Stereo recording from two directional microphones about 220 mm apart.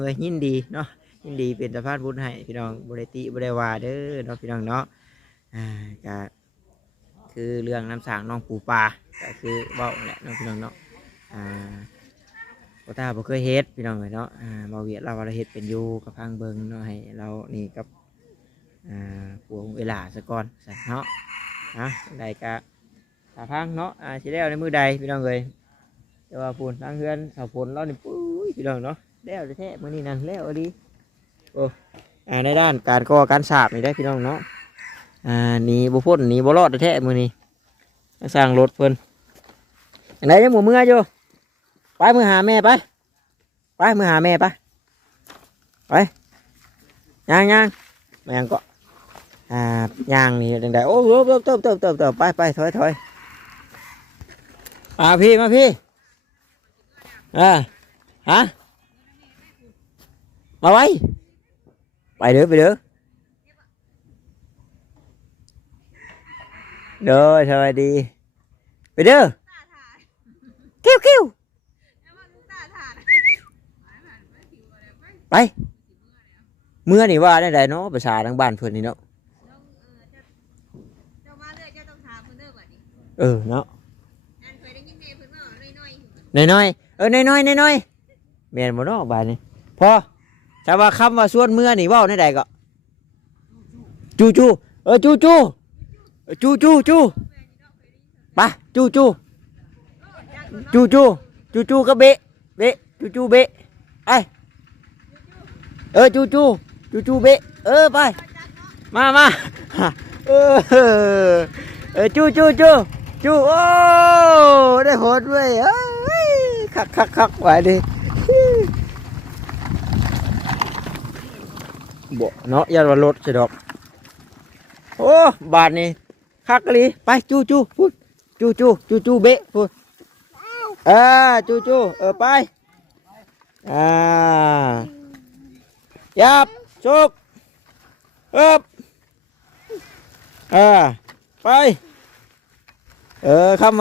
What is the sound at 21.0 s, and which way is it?
Chicken, 30° left (ahead or behind).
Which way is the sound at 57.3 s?
30° left (ahead or behind).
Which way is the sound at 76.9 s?
15° left (ahead or behind).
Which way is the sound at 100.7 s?
10° left (ahead or behind).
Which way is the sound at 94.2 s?
35° left (ahead or behind).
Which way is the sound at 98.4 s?
15° left (ahead or behind).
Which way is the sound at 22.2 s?
Centre (ahead or behind).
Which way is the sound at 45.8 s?
10° right (ahead or behind).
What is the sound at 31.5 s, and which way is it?
Speech, 50° right (ahead or behind).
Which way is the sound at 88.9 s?
20° left (ahead or behind).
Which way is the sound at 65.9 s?
50° right (ahead or behind).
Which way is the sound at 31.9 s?
30° right (ahead or behind).